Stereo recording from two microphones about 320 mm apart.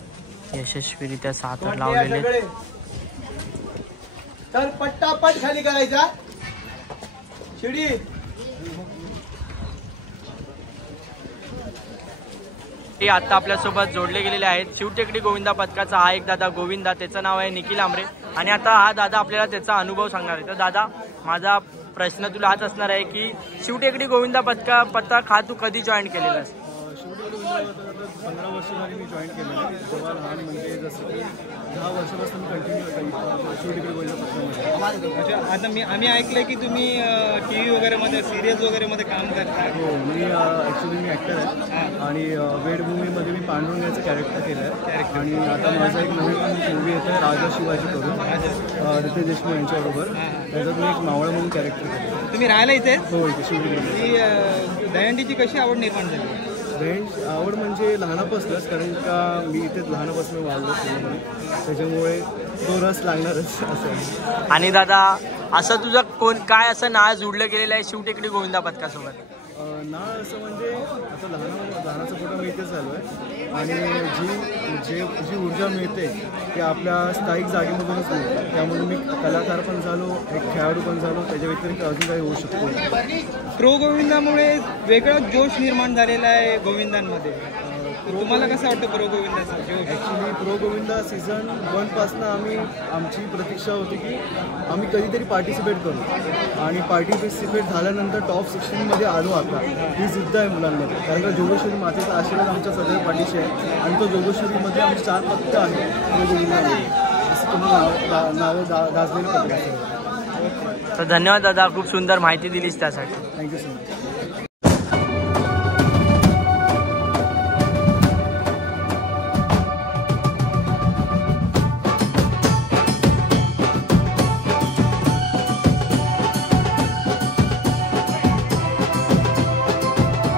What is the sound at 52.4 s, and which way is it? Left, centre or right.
Speech, left.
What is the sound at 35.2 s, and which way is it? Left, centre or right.
A man's voice, left.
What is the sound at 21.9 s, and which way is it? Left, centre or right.
A man's voice, centre.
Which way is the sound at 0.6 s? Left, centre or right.
Centre.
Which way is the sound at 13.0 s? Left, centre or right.
Centre.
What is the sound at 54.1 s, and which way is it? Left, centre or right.
Speech, left.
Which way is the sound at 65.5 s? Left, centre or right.
Centre.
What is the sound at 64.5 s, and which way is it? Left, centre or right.
A man's voice, centre.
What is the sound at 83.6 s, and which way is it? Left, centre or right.
A man's voice, left.